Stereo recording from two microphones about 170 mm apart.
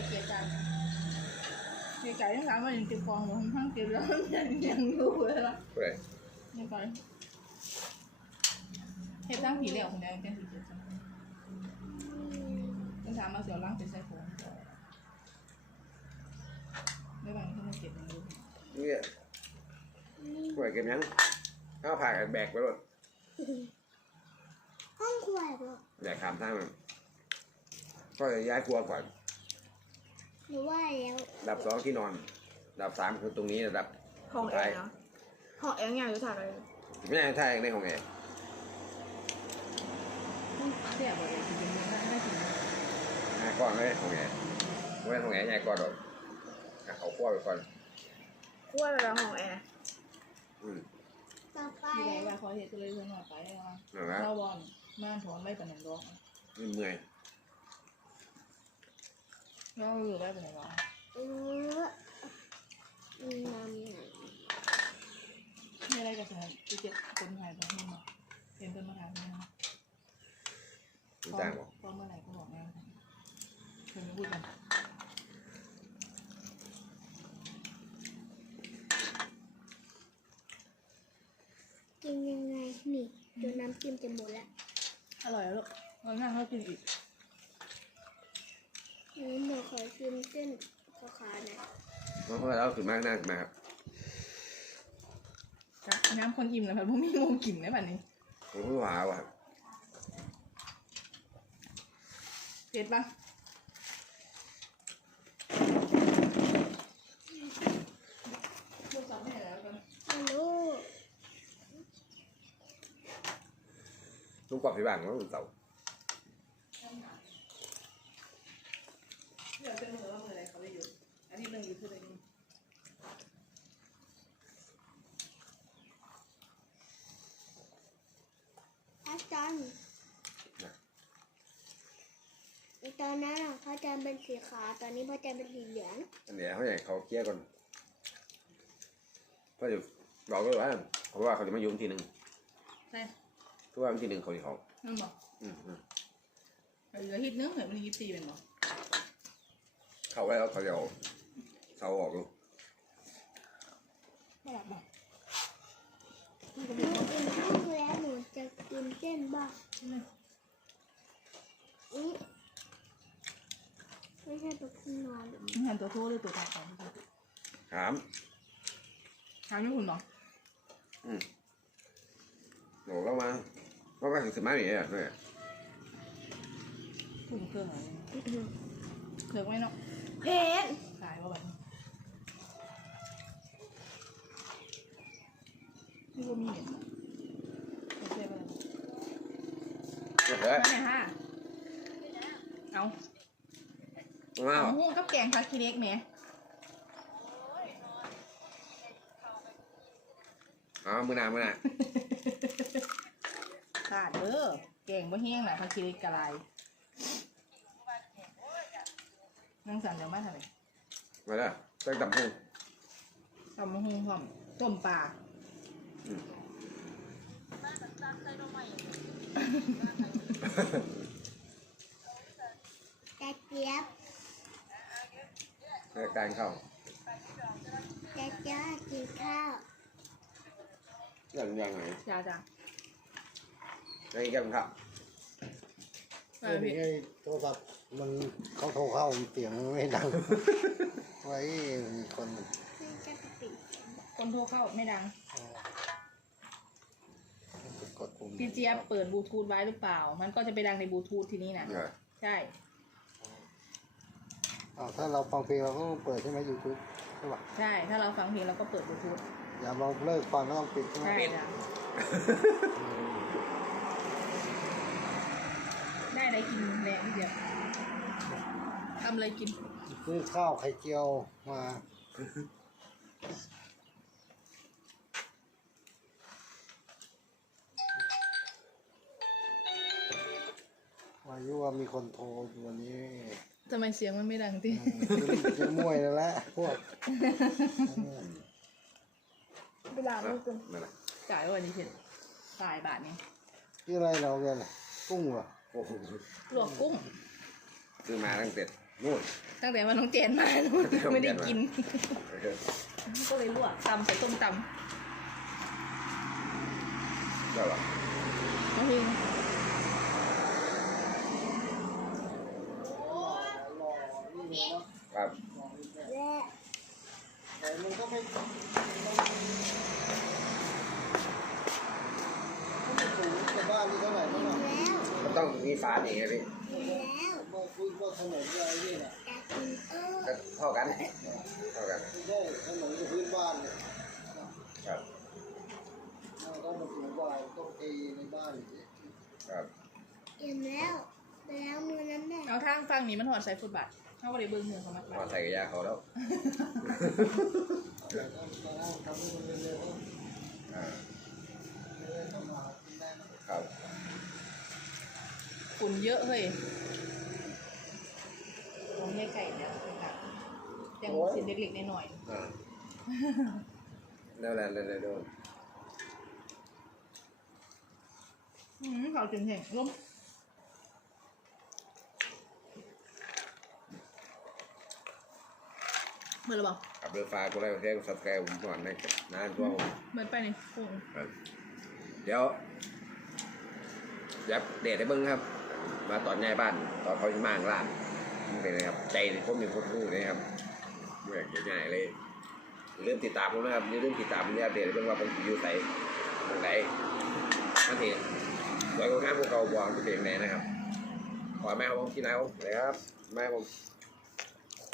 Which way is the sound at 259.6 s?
5° left (ahead or behind).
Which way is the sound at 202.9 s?
10° left (ahead or behind).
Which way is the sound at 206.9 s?
50° left (ahead or behind).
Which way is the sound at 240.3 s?
15° right (ahead or behind).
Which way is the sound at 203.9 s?
85° left.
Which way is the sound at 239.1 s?
5° right (ahead or behind).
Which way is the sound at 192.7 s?
80° left.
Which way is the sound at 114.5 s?
10° right (ahead or behind).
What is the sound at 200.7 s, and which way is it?
Speech, 10° right (ahead or behind).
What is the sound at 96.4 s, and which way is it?
A woman's voice, 75° left (ahead or behind).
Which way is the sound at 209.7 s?
55° left (ahead or behind).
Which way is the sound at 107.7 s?
35° left (ahead or behind).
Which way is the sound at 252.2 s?
90° left.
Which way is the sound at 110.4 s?
55° left (ahead or behind).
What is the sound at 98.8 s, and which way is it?
Speech, 10° right (ahead or behind).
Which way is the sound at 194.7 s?
90° left.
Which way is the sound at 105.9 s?
45° left (ahead or behind).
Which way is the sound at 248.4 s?
85° left.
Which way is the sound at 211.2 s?
10° right (ahead or behind).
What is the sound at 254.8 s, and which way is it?
Speech, centre (ahead or behind).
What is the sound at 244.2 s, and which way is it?
Speech, 75° left (ahead or behind).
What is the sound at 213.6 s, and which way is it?
Speech, 90° left.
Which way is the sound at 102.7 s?
60° left (ahead or behind).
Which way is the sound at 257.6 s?
90° left.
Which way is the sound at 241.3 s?
Centre (ahead or behind).